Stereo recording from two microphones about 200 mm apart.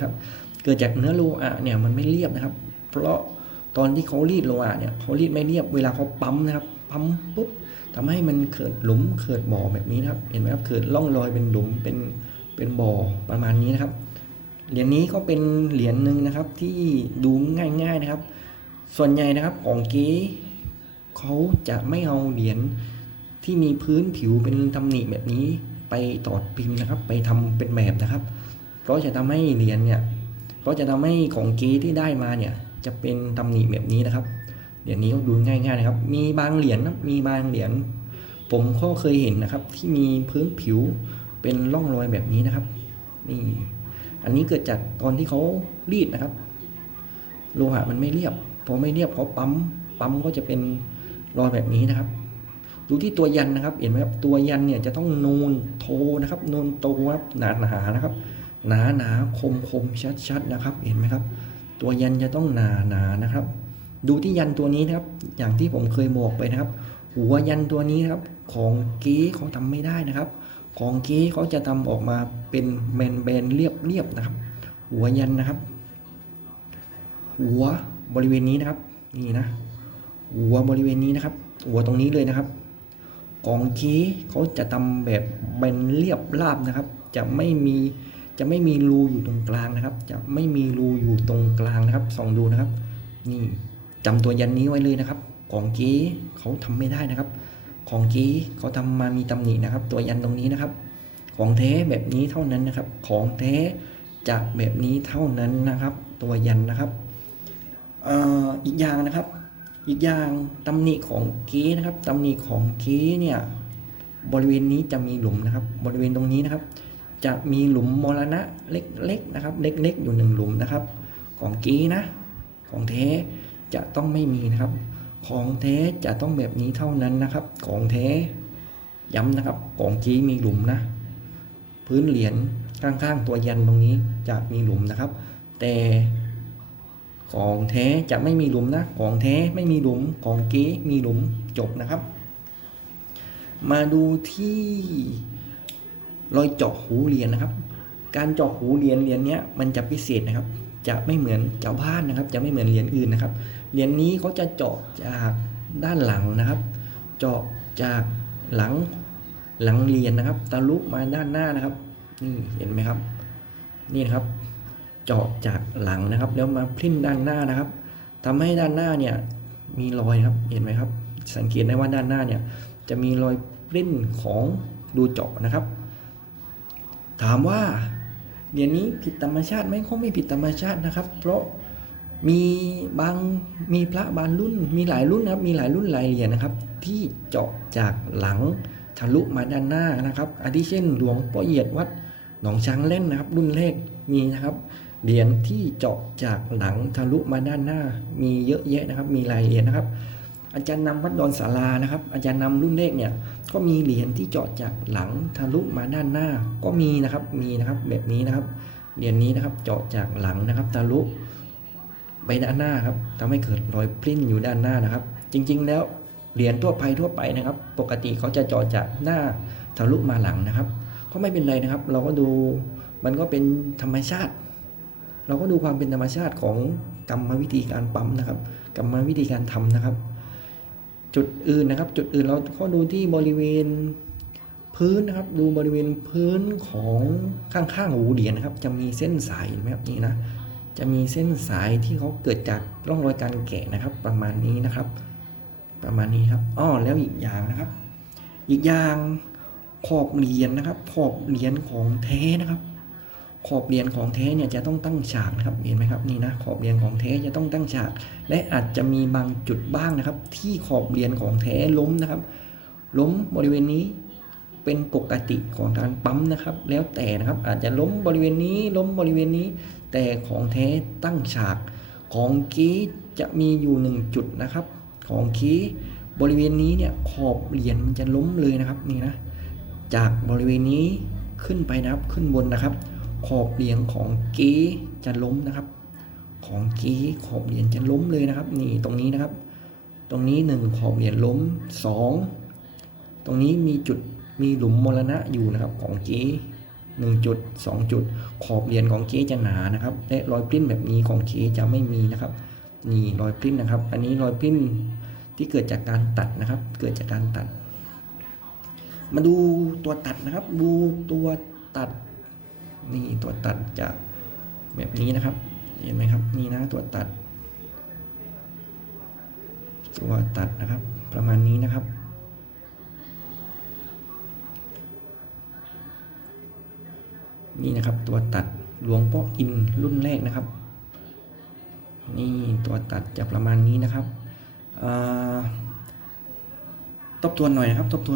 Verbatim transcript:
ครับเกิดจากเนื้อโลหะเนี่ยมันไม่เรียบนะครับเพราะตอนที่เขารีดโลหะเนี่ยเขารีดไม่เรียบเวลาเขาปั๊มนะครับปั๊มปุ๊บทำให้มันเกิดหลุมเกิดบ่อแบบนี้นะครับเห็นไหมครับเกิดร่องรอยเป็นหลุมเป็นเป็นบ่อประมาณนี้นะครับเหรียญนี้ก็เป็นเหรียญหนึ่งนะครับที่ดูง่ายๆนะครับส่วนใหญ่นะครับของเก๊เขาจะไม่เอาเหรียญที่มีพื้นผิวเป็นตำหนิแบบนี้ไปตอดพิมพ์นะครับไปทำเป็นแบบนะครับเพราะจะทำให้เหรียญเนี่ยเพราะจะทำให้ของเก๊ที่ได้มาเนี่ยจะเป็นตำหนิแบบนี้นะครับเหรียญนี้ก็ดูง่ายๆนะครับมีบางเหรียญนะมีบางเหรียญผมก็เคยเห็นนะครับที่มีพื้นผิวเป็นร่องรอยแบบนี้นะครับนี่อันนี้เกิดจากตอนที่เขารีดนะครับโลหะมันไม่เรียบพอไม่เรียบเขาปั๊มปั๊มก็จะเป็นรอยแบบนี้นะครับดูที่ตัวยันนะครับเห็นไหมครับตัวยันเนี่ยจะต้องนูนโทนะครับนูนโตครับหนาหนานะครับหนาหนาคมคมชัดชัดนะครับเห็นไหมครับตัวยันจะต้องหนาหนานะครับดูที่ยันตัวนี้นะครับอย่างที่ผมเคยบอกไปนะครับหัวยันตัวนี้นะครับของเก๊เขาทำไม่ได้นะครับของเก๊เขาจะทำออกมาเป็นแบนแบนเรียบเรียบนะครับหัวยันนะครับหัวบริเวณนี้นะครับนี่นะหัวบริเวณนี้นะครับหัวตรงนี้เลยนะครับของเก๊เขาจะทำแบบแบนเรียบราบนะครับจะไม่มีจะไม่มีรูอยู่ตรงกลางนะครับจะไม่มีรูอยู่ตรงกลางนะครับส่องดูนะครับนี่จำตัวยันนี้ไว้เลยนะครับของเก๊เขาทำไม่ได้นะครับของเก๊เขาทำมามีตำหนินะครับตัวยันตรงนี้นะครับของแท้แบบนี้เท่านั้นนะครับของแท้จะแบบนี้เท่านั้นนะครับตัวยันนะครับเอ่ออีกอย่างนะครับอีกอย่างตำหนิของเก๊นะครับตำหนิของเก๊เนี่ยบริเวณนี้จะมีหลุมนะครับบริเวณตรงนี้นะครับจะมีหลุมมรณะเล็กๆนะครับเล็กๆอยู่หนึ่งหลุมนะครับของเก๊นะของแท้จะต้องไม่มีนะครับของแท้จะต้องแบบนี้เท่านั้นนะครับของแท้ย้ำนะครับของเก๊มีหลุมนะพื้นเหรียญข้างๆตัวยันตรงนี้จะมีหลุมนะครับแต่ของแท้จะไม่มีหลุมนะของแท้ไม่มีหลุมของเก๊มีหลุมจบนะครับมาดูที่รอยเจาะหูเหรียญนะครับการเจาะหูเหรียญเหรียญนี้มันจะพิเศษนะครับจะไม่เหมือนเจ้าบ้านนะครับจะไม่เหมือนเหรียญอื่นนะครับเหรียญนี้เขาจะเจาะจากด้านหลังนะครับเจาะจากหลังหลังเหรียญนะครับทะลุมาด้านหน้านะครับนี่เห็นไหมครับนี่นะครับเจาะจากหลังนะครับแล้วมาพลิ้นด้านหน้านะครับทำให้ด้านหน้าเนี่ยมีรอยครับเห็นไหมครับสังเกตได้ว่าด้านหน้าเนี่ยจะมีรอยพลิ้นของดูเจาะนะครับ ถามว่าเหรียญนี้ผิดธรรมชาติไหมคงไม่ผิดธรรมชาตินะครับเพราะมีบางมีพระบางรุ่นมีหลายรุ่นนะครับมีหลายรุ่นหลายเหรียญนะครับที่เจาะจากหลังทะลุมาด้านหน้านะครับอาทิเช่นหลวงพ่อเหยียดวัดหนองช้างเล่นนะครับรุ่นแรกมีนะครับเหรียญที่เจาะจากหลังทะลุมาด้านหน้ามีเยอะแยะนะครับมีหลายเหรียญนะครับอาจารย์นำวัดดอนศาลานะครับอาจารย์นำรุ่นแรกเนี่ยก็มีเหรียญที่เจาะจากหลังทะลุมาด้านหน้าก็มีนะครับมีนะครับแบบนี้นะครับเหรียญนี้นะครับเจาะจากหลังนะครับทะลุไปด้านหน้าครับทำให้เกิดรอยปริ้นอยู่ด้านหน้านะครับจริงๆแล้วเหรียญทั่วไปทั่วไปนะครับปกติเขาจะเจาะจากหน้าทะลุมาหลังนะครับก็ไม่เป็นไรนะครับเราก็ดูมันก็เป็นธรรมชาติเราก็ดูความเป็นธรรมชาติของกรรมวิธีการปั๊มนะครับกรรมวิธีการทำนะครับจุดอื่นนะครับจุดอื่นเราก็ดูที่บริเวณพื้นนะครับดูบริเวณพื้นของข้างๆหูเหรียญนะครับจะมีเส้นสายไหมครับนี่นะจะมีเส้นสายที่เขาเกิดจากร่องรอยการแกะนะครับประมาณนี้นะครับประมาณนี้ครับอ้อแล้วอีกอย่างนะครับอีกอย่างขอบเหรียญนะครับขอบเหรียญของแท้นะครับขอบเหรียญของแท้เนี่ยจะต้องตั้งฉากนะครับเห็นไหมครับนี่นะขอบเหรียญของแท้จะต้องตั้งฉากและอาจจะมีบางจุดบ้างนะครับที่ขอบเหรียญของแท้ล้มนะครับล้มบริเวณนี้เป็นปกติของการปั๊มนะครับแล้วแต่นะครับอาจจะล้มบริเวณนี้ล้มบริเวณนี้แต่ของแท้ตั้งฉากของกี้จะมีอยู่หนึ่งจุดนะครับของกี้บริเวณนี้เนี่ยขอบเหรียญมันจะล้มเลยนะครับนี่นะจากบริเวณนี้ขึ้นไปนะครับขึ้นบนนะครับขอบเหรียญของเก๋จะล้มนะครับของเก๋ขอบเหรียญจะล้มเลยนะครับนี่ตรงนี้นะครับตรงนี้หนึ่งขอบเหรียญล้มสองตรงนี้มีจุดมีหลุมมรณะอยู่นะครับของเก๋หนึ่งจุดสองจุดขอบเหรียญของเก๋จะหนานะครับและรอยปริ้นแบบนี้ของเก๋จะไม่มีนะครับนี่รอยปริ้นนะครับอันนี้รอยปริ้นที่เกิดจากการตัดนะครับเกิดจากการตัดมาดูตัวตัดนะครับดูตัวตัดนี่ตัวตัดจะแบบนี้นะครับเห็นไหมครับนี่นะตัวตัดตัวตัดนะครับประมาณนี้นะครับนี่นะครับตัวตัดหลวงพ่ออินรุ่นแรกนะครับนี่ตัวตัดจะประมาณนี้นะครับทบทวนหน่อยนะครับทบทวน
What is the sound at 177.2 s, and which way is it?
A man's voice, 30° right (ahead or behind).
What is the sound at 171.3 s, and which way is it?
A man's voice, 25° right (ahead or behind).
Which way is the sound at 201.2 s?
35° right (ahead or behind).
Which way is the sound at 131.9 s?
25° right (ahead or behind).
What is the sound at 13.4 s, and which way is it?
Speech, 30° right (ahead or behind).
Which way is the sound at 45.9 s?
30° right (ahead or behind).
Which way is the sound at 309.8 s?
35° right (ahead or behind).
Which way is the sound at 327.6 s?
30° right (ahead or behind).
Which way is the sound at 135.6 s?
25° right (ahead or behind).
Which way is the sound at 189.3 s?
30° right (ahead or behind).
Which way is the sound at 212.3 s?
30° right (ahead or behind).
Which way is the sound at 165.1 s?
30° right (ahead or behind).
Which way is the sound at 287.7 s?
30° right (ahead or behind).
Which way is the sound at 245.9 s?
30° right (ahead or behind).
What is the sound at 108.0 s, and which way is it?
A man's voice, 30° right (ahead or behind).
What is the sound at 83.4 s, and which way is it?
Speech, 30° right (ahead or behind).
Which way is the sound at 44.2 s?
30° right (ahead or behind).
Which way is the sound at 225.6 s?
25° right (ahead or behind).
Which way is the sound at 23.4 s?
25° right (ahead or behind).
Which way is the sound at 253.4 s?
30° right (ahead or behind).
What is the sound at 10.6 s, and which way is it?
Speech, 30° right (ahead or behind).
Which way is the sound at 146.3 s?
30° right (ahead or behind).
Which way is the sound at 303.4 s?
30° right (ahead or behind).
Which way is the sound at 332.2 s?
30° right (ahead or behind).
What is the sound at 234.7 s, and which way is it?
Speech, 25° right (ahead or behind).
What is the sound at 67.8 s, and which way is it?
Speech, 30° right (ahead or behind).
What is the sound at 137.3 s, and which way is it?
Speech, 25° right (ahead or behind).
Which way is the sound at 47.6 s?
30° right (ahead or behind).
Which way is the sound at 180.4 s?
30° right (ahead or behind).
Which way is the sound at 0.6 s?
30° right (ahead or behind).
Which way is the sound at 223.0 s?
25° right (ahead or behind).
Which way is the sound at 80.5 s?
30° right (ahead or behind).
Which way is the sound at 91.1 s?
30° right (ahead or behind).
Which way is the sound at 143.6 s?
30° right (ahead or behind).